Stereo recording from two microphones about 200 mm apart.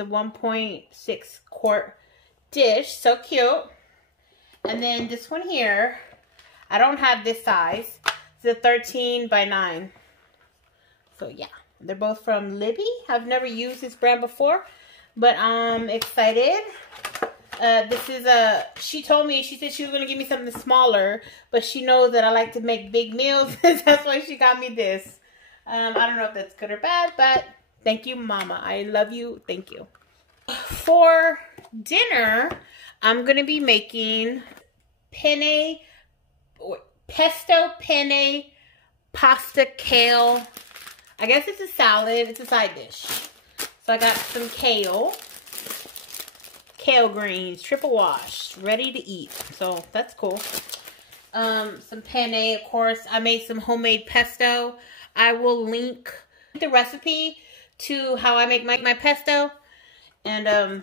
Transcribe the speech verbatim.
the one point six quart dish. So cute. And then this one here, I don't have this size. It's a thirteen by nine. So yeah, they're both from Libby. I've never used this brand before, but I'm excited. Uh, this is a, she told me, she said she was going to give me something smaller, but she knows that I like to make big meals. That's why she got me this. Um, I don't know if that's good or bad, but thank you, Mama. I love you. Thank you. For dinner, I'm going to be making penne, pesto penne pasta kale. I guess it's a salad. It's a side dish. So I got some kale. Kale greens, triple wash, ready to eat. So that's cool. Um, some penne, of course. I made some homemade pesto. I will link the recipe to how I make my, my pesto. And um,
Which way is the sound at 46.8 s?
60° left (ahead or behind).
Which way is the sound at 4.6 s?
45° left (ahead or behind).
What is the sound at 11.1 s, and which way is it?
Speech, 60° left (ahead or behind).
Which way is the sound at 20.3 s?
60° left (ahead or behind).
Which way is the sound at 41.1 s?
60° left (ahead or behind).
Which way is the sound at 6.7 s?
60° left (ahead or behind).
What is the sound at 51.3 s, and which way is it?
A woman's voice, 45° left (ahead or behind).